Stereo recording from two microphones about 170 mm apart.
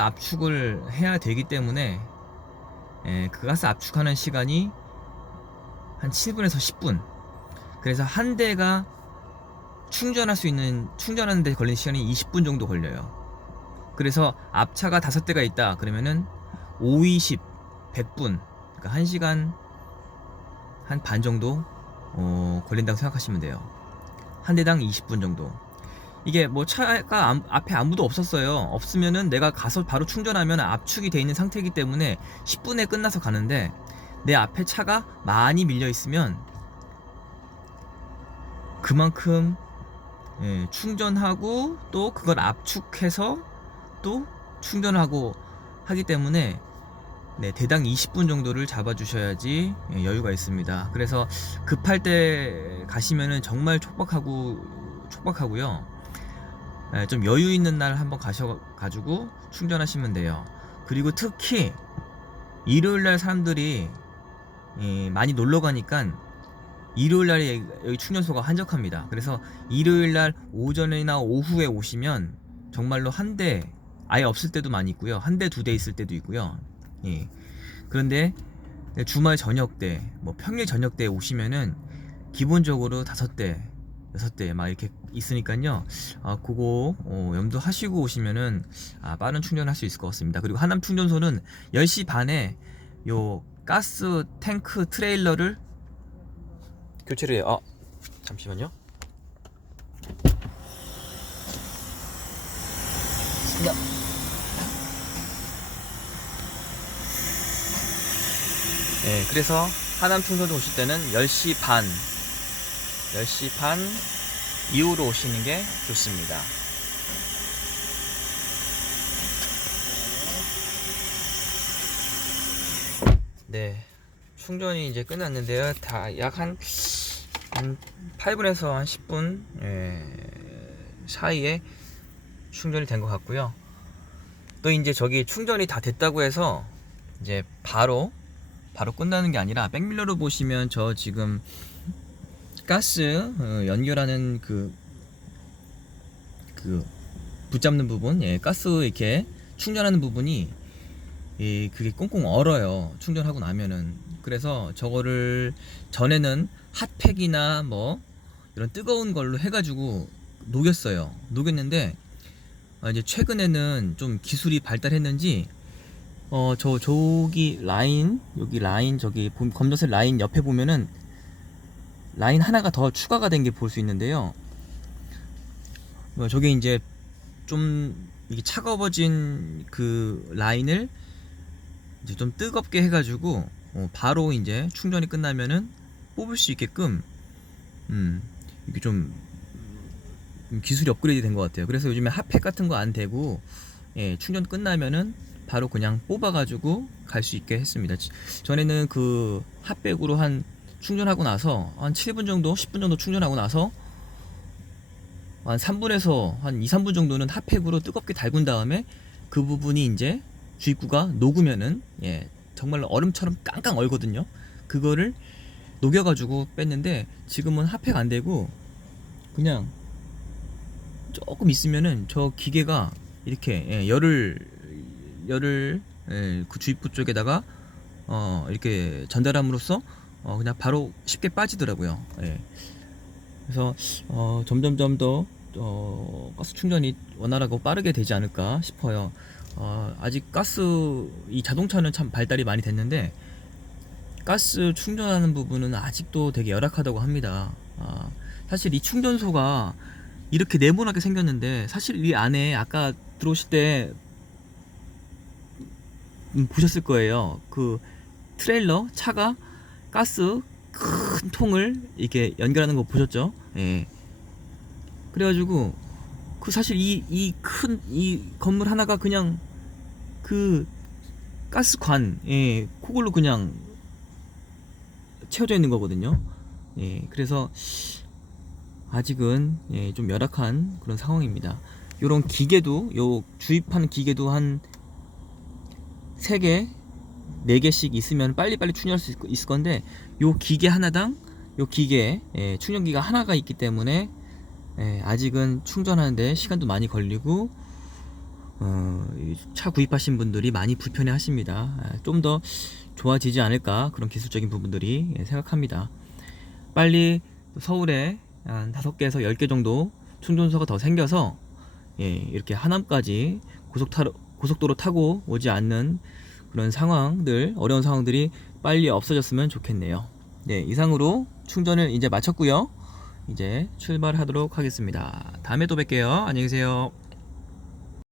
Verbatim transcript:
압축을 해야 되기 때문에 예, 그 가스 압축하는 시간이 한 칠 분에서 십 분. 그래서 한 대가 충전할 수 있는 충전하는 데 걸리는 시간이 이십 분 정도 걸려요. 그래서 앞차가 다섯 대가 있다 그러면은 오, 이십, 백 분, 그러니까 한 시간 한 반 정도 어, 걸린다고 생각하시면 돼요. 한 대당 이십 분 정도. 이게 뭐 차가 안, 앞에 아무도 없었어요. 없으면은 내가 가서 바로 충전하면 압축이 돼 있는 상태이기 때문에 십 분에 끝나서 가는데, 내 앞에 차가 많이 밀려 있으면 그만큼 예, 충전하고 또 그걸 압축해서 또 충전하고 하기 때문에 네, 대당 이십 분 정도를 잡아주셔야지 예, 여유가 있습니다. 그래서 급할 때 가시면은 정말 촉박하고 촉박하고요. 예, 좀 여유 있는 날 한번 가셔가지고 충전하시면 돼요. 그리고 특히 일요일날 사람들이 예, 많이 놀러 가니까 일요일날에 여기 충전소가 한적합니다. 그래서 일요일날 오전이나 오후에 오시면 정말로 한 대 아예 없을 때도 많이 있고요. 한 대, 두 대 있을 때도 있고요. 예. 그런데 주말 저녁 때, 뭐 평일 저녁 때 오시면은 기본적으로 다섯 대, 여섯 대 막 이렇게 있으니까요. 아, 그거 어, 염두하시고 오시면은 아, 빠른 충전할 수 있을 것 같습니다. 그리고 하남 충전소는 열 시 반에 요 가스 탱크 트레일러를 교체를 해요. 아, 잠시만요. 야. 네, 그래서 하남 충전소 오실 때는 열 시 반, 열 시 반 이후로 오시는 게 좋습니다. 네, 충전이 이제 끝났는데요. 다 약 한 팔 분에서 한 십 분 예, 사이에 충전이 된 것 같고요. 또 이제 저기 충전이 다 됐다고 해서 이제 바로 바로 끝나는 게 아니라 백밀러로 보시면 저 지금 가스 어, 연결하는 그, 그 붙잡는 부분, 예, 가스 이렇게 충전하는 부분이 예, 그게 꽁꽁 얼어요. 충전하고 나면은. 그래서 저거를 전에는 핫팩이나 뭐 이런 뜨거운 걸로 해가지고 녹였어요. 녹였는데 아, 이제 최근에는 좀 기술이 발달했는지 어, 저 저기 라인, 여기 라인, 저기 검정색 라인 옆에 보면은 라인 하나가 더 추가가 된 게 볼 수 있는데요. 어, 저게 이제 좀 이게 차가워진 그 라인을 이제 좀 뜨겁게 해가지고 어, 바로 이제 충전이 끝나면은 뽑을 수 있게끔 음, 이게 좀 기술이 업그레이드 된 것 같아요. 그래서 요즘에 핫팩 같은 거 안 되고 예, 충전 끝나면은 바로 그냥 뽑아가지고 갈 수 있게 했습니다. 전에는 그 핫백으로 한 충전하고 나서 한 칠 분 정도, 십 분 정도 충전하고 나서 한 삼 분에서 한 이, 삼 분 정도는 핫팩으로 뜨겁게 달군 다음에 그 부분이 이제 주입구가 녹으면은 예, 정말 얼음처럼 깡깡 얼거든요. 그거를 녹여가지고 뺐는데 지금은 핫팩 안 되고 그냥 조금 있으면은 저 기계가 이렇게 예, 열을 열을 예, 그 주입구 쪽에다가 어, 이렇게 전달함으로써 어, 그냥 바로 쉽게 빠지더라고요. 예. 그래서 어, 점점점 더 어, 가스 충전이 원활하고 빠르게 되지 않을까 싶어요. 어, 아직 가스 이 자동차는 참 발달이 많이 됐는데 가스 충전하는 부분은 아직도 되게 열악하다고 합니다. 아, 사실 이 충전소가 이렇게 네모나게 생겼는데 사실 이 안에 아까 들어오실 때 음, 보셨을 거예요. 그 트레일러 차가 가스 큰 통을 이렇게 연결하는 거 보셨죠? 예. 그래가지고 그 사실 이 이 큰 이 건물 하나가 그냥 그 가스관 예 그걸로 그냥 채워져 있는 거거든요. 예. 그래서 아직은 예, 좀 열악한 그런 상황입니다. 요런 기계도 요 주입하는 기계도 한 세 개, 네 개씩 있으면 빨리빨리 충전할 수 있을 건데 요 기계 하나당 요 기계 예, 충전기가 하나가 있기 때문에 예, 아직은 충전하는데 시간도 많이 걸리고 어, 차 구입하신 분들이 많이 불편해 하십니다. 예, 좀 더 좋아지지 않을까 그런 기술적인 부분들이 예, 생각합니다. 빨리 서울에 한 다섯 개에서 열 개 정도 충전소가 더 생겨서 예, 이렇게 하남까지 고속타로, 고속도로 타고 오지 않는 그런 상황들, 어려운 상황들이 빨리 없어졌으면 좋겠네요. 네, 이상으로 충전을 이제 마쳤고요. 이제 출발하도록 하겠습니다. 다음에 또 뵐게요. 안녕히 계세요.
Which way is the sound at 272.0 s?
5° right (ahead or behind).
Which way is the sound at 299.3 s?
5° right (ahead or behind).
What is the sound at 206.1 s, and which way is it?
Speech, 60° right (ahead or behind).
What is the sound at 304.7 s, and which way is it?
Speech, 5° right (ahead or behind).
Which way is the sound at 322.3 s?
25° right (ahead or behind).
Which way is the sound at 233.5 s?
50° right (ahead or behind).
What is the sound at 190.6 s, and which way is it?
Speech, 5° right (ahead or behind).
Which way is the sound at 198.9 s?
55° right (ahead or behind).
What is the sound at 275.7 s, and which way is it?
Speech, 5° right (ahead or behind).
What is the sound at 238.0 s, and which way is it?
Speech, 10° right (ahead or behind).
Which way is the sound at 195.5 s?
5° right (ahead or behind).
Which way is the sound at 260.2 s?
10° right (ahead or behind).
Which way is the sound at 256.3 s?
5° right (ahead or behind).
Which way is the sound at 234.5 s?
10° right (ahead or behind).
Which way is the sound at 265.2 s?
5° right (ahead or behind).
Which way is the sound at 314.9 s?
10° right (ahead or behind).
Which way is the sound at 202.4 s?
45° right (ahead or behind).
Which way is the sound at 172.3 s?
10° right (ahead or behind).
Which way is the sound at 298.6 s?
25° right (ahead or behind).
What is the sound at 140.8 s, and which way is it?
Speech, 5° right (ahead or behind).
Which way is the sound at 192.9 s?
5° right (ahead or behind).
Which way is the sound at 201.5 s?
60° right (ahead or behind).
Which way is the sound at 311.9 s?
5° right (ahead or behind).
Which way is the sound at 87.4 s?
Centre (ahead or behind).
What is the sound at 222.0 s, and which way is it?
Speech, 5° right (ahead or behind).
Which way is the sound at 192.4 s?
75° right (ahead or behind).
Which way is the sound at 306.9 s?
5° right (ahead or behind).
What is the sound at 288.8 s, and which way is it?
Speech, 30° right (ahead or behind).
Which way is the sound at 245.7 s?
10° right (ahead or behind).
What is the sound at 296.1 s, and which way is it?
Speech, 5° right (ahead or behind).